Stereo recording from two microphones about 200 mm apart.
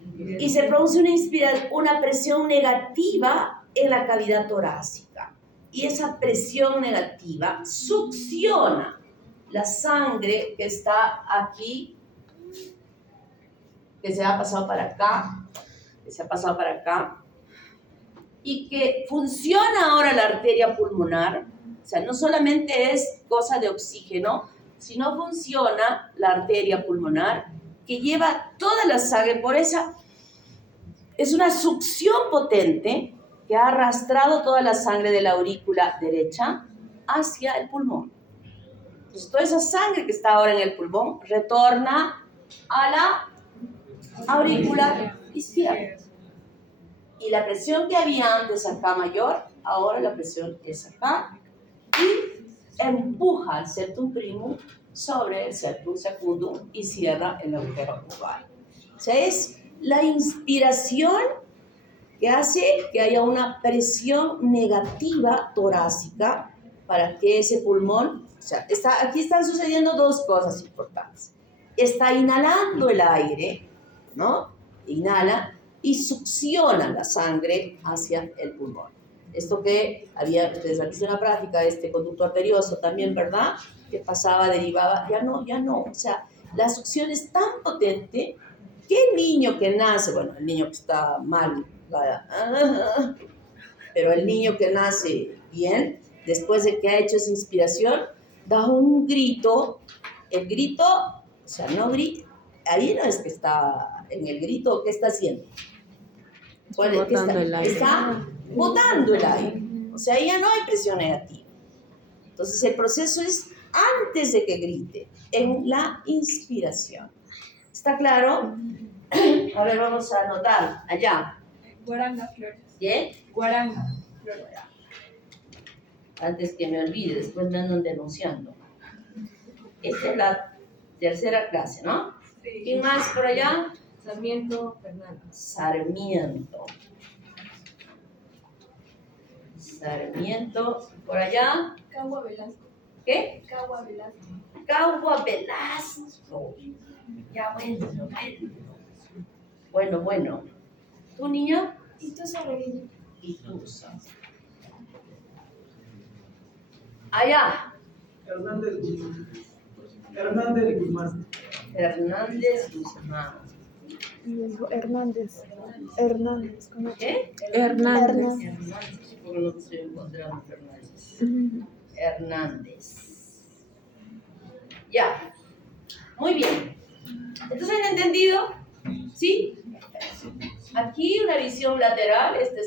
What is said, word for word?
y se produce una, inspira- una presión negativa en la cavidad torácica. Y esa presión negativa succiona la sangre que está aquí, que se ha pasado para acá, que se ha pasado para acá, y que funciona ahora la arteria pulmonar. O sea, no solamente es cosa de oxígeno, sino funciona la arteria pulmonar, que lleva toda la sangre. Por esa, es una succión potente que ha arrastrado toda la sangre de la aurícula derecha hacia el pulmón. Entonces, toda esa sangre que está ahora en el pulmón retorna a la aurícula izquierda. Y la presión que había antes acá mayor, ahora la presión es acá, y empuja el septum primum sobre el septum secundum y cierra el agujero cubar. O sea, es la inspiración que hace que haya una presión negativa torácica para que ese pulmón, o sea, está, aquí están sucediendo dos cosas importantes. Está inhalando el aire, ¿no? Inhala y succiona la sangre hacia el pulmón. Esto que había, ustedes han visto en la práctica, este conducto arterioso también, ¿verdad? Que pasaba, derivaba, ya no, ya no. O sea, la succión es tan potente que el niño que nace, bueno, el niño que está mal, la, pero el niño que nace bien, después de que ha hecho esa inspiración, da un grito. El grito, o sea, no grita, ahí no es que está en el grito, ¿qué está haciendo? ¿Cuál es? ¿Qué está? Está botando el aire. O sea, ya no hay presión negativa. Entonces, el proceso es antes de que grite, en la inspiración. ¿Está claro? A ver, vamos a anotar allá. Guaranga Flores. ¿Qué? Guaranga Flores. Antes que me olvide, después me andan denunciando. Esta es la tercera clase, ¿no? Sí. ¿Quién más por allá? Sarmiento Fernando. Sarmiento. Sarmiento. ¿Por allá? Cagua Velasco. ¿Qué? Cagua Velasco. Cagua Velasco. Ya, bueno, bueno. Bueno, bueno. ¿Tu niño? Ituza Regueño. Ituza. Allá. Hernández Guzmán. Hernández Guzmán. Hernández Guzmán. Hernández. Hernández. ¿Cómo? ¿Qué? Hernández. Hernández. Porque no te estoy encontrando Fernández. Uh-huh. Hernández. Ya. Muy bien. ¿Entonces han entendido? ¿Sí? Aquí una visión lateral. Este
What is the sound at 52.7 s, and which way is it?
A woman's voice, 10° left (ahead or behind).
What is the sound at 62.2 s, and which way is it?
A woman's voice, 45° left (ahead or behind).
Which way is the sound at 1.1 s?
30° right (ahead or behind).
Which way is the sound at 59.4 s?
45° left (ahead or behind).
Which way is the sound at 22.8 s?
Centre (ahead or behind).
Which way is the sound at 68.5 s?
45° left (ahead or behind).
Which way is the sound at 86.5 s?
40° left (ahead or behind).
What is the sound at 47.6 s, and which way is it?
A woman's voice, 15° left (ahead or behind).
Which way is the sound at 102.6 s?
45° left (ahead or behind).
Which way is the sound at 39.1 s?
5° left (ahead or behind).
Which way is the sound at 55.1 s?
20° left (ahead or behind).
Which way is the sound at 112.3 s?
40° left (ahead or behind).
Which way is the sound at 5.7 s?
30° right (ahead or behind).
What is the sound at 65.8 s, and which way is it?
A woman's voice, 25° left (ahead or behind).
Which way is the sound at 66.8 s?
40° left (ahead or behind).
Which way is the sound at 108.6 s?
45° left (ahead or behind).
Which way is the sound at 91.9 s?
45° left (ahead or behind).